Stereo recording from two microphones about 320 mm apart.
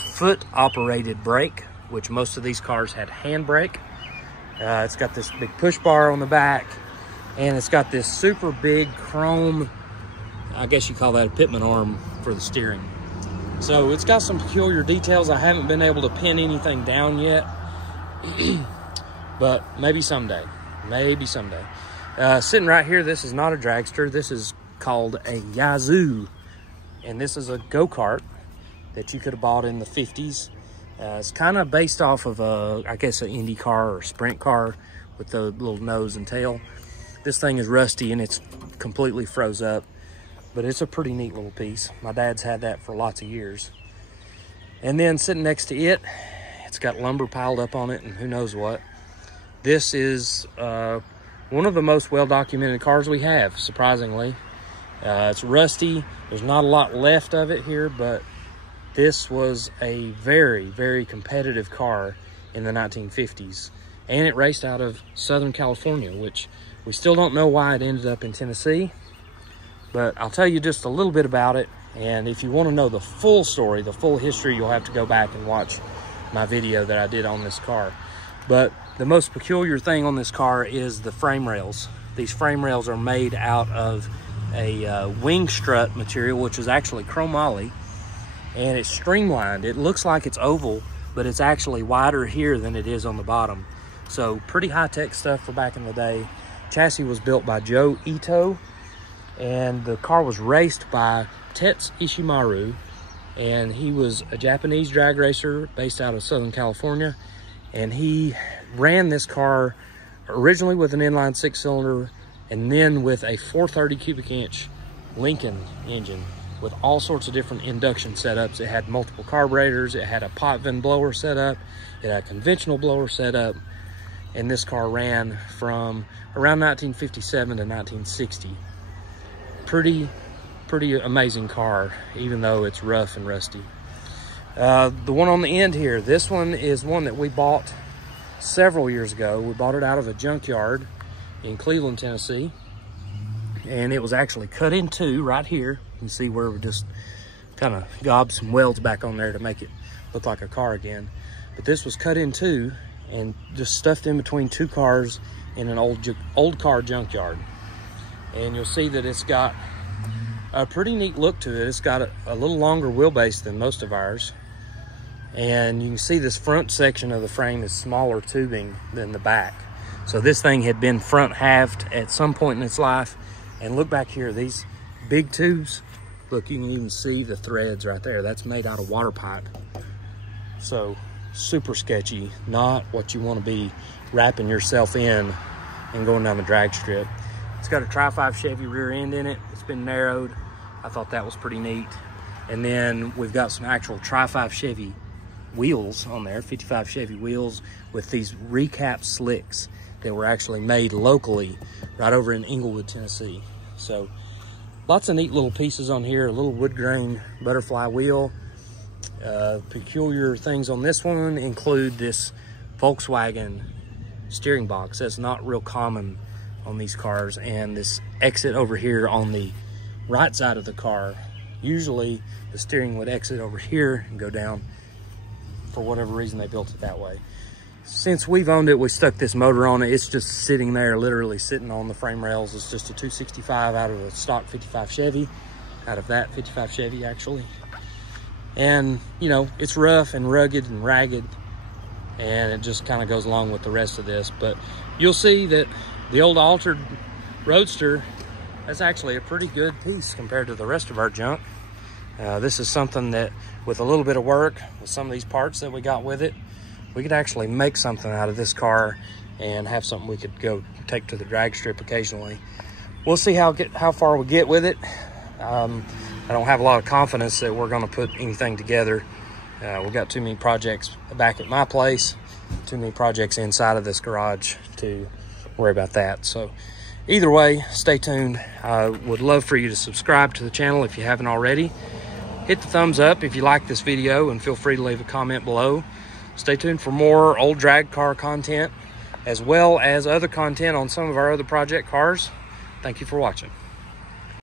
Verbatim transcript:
foot operated brake, which most of these cars had handbrake. Uh, it's got this big push bar on the back, and it's got this super big chrome, I guess you call that a pitman arm for the steering. So it's got some peculiar details. I haven't been able to pin anything down yet, but maybe someday, maybe someday. Uh, sitting right here, this is not a dragster. This is called a Yazoo, and this is a go-kart that you could have bought in the fifties. Uh, it's kind of based off of a, I guess, an Indy car or sprint car with the little nose and tail. This thing is rusty and it's completely froze up, but it's a pretty neat little piece. My dad's had that for lots of years. And then sitting next to it, it's got lumber piled up on it and who knows what. This is uh, one of the most well-documented cars we have, surprisingly. Uh, it's rusty. There's not a lot left of it here, but this was a very, very competitive car in the nineteen fifties. And it raced out of Southern California, which we still don't know why it ended up in Tennessee. But I'll tell you just a little bit about it. And if you want to know the full story, the full history, you'll have to go back and watch my video that I did on this car. But the most peculiar thing on this car is the frame rails. These frame rails are made out of a uh, wing strut material, which is actually chromoly, and it's streamlined. It looks like it's oval, but it's actually wider here than it is on the bottom. So pretty high-tech stuff for back in the day. Chassis was built by Joe Ito, and the car was raced by Tetsu Ishimaru, and he was a Japanese drag racer based out of Southern California, and he ran this car originally with an inline six-cylinder and then with a four thirty cubic inch Lincoln engine with all sorts of different induction setups. It had multiple carburetors, it had a Potvin blower setup, it had a conventional blower setup, and this car ran from around nineteen fifty-seven to nineteen sixty. Pretty, pretty amazing car, even though it's rough and rusty. Uh, the one on the end here, this one is one that we bought several years ago. We bought it out of a junkyard in Cleveland, Tennessee, and it was actually cut in two right here. You can see where we just kind of gobbed some welds back on there to make it look like a car again. But this was cut in two and just stuffed in between two cars in an old old car junkyard. And you'll see that it's got a pretty neat look to it. It's got a, a little longer wheelbase than most of ours. And you can see this front section of the frame is smaller tubing than the back. So this thing had been front halved at some point in its life. And look back here, these big tubes, look, you can even see the threads right there. That's made out of water pipe. So super sketchy, not what you want to be wrapping yourself in and going down the drag strip. It's got a Tri five Chevy rear end in it. It's been narrowed. I thought that was pretty neat. And then we've got some actual Tri five Chevy wheels on there, fifty-five Chevy wheels with these recap slicks that were actually made locally right over in Englewood, Tennessee. So lots of neat little pieces on here. A little wood grain butterfly wheel. Uh, peculiar things on this one include this Volkswagen steering box. That's not real common on these cars, and this exit over here on the right side of the car. Usually the steering would exit over here and go down. For whatever reason, they built it that way. Since we've owned it, we stuck this motor on it. It's just sitting there, literally sitting on the frame rails. It's just a two sixty-five out of a stock fifty-five Chevy, out of that fifty-five Chevy actually. And you know, it's rough and rugged and ragged, and it just kind of goes along with the rest of this. But you'll see that the old altered Roadster, that's actually a pretty good piece compared to the rest of our junk. Uh, this is something that, with a little bit of work, with some of these parts that we got with it, we could actually make something out of this car and have something we could go take to the drag strip occasionally. We'll see how get how far we get with it. Um, I don't have a lot of confidence that we're going to put anything together. Uh, we've got too many projects back at my place, too many projects inside of this garage to worry about that. So either way, stay tuned. I would love for you to subscribe to the channel if you haven't already. Hit the thumbs up if you like this video, and feel free to leave a comment below. Stay tuned for more old drag car content, as well as other content on some of our other project cars. Thank you for watching.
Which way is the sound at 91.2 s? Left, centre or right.
Centre.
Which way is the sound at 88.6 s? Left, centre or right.
Centre.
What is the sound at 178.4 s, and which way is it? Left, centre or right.
Speech, centre.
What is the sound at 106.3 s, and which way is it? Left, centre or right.
Speech, centre.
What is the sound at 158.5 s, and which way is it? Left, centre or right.
Speech, centre.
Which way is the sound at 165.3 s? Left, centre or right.
Centre.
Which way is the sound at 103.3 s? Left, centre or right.
Centre.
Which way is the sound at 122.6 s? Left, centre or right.
Right.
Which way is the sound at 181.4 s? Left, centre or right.
Centre.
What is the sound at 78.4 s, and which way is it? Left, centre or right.
Speech, centre.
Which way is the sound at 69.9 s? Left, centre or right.
Centre.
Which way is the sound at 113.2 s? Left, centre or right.
Centre.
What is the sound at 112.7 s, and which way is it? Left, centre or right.
Speech, centre.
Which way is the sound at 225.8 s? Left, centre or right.
Centre.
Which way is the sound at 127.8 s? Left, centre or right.
Right.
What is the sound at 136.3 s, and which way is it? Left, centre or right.
Speech, centre.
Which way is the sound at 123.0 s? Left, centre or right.
Centre.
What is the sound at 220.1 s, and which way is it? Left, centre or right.
Speech, centre.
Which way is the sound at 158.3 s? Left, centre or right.
Centre.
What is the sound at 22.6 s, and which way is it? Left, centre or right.
Speech, centre.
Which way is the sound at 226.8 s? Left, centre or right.
Centre.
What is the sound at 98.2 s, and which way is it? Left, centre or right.
Speech, centre.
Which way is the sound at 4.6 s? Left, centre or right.
Centre.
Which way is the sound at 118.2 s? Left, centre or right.
Right.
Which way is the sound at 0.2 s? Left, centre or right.
Centre.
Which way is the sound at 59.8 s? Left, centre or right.
Centre.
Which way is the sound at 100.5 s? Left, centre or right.
Centre.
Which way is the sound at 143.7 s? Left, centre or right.
Centre.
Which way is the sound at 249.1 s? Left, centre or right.
Centre.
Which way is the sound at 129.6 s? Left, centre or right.
Centre.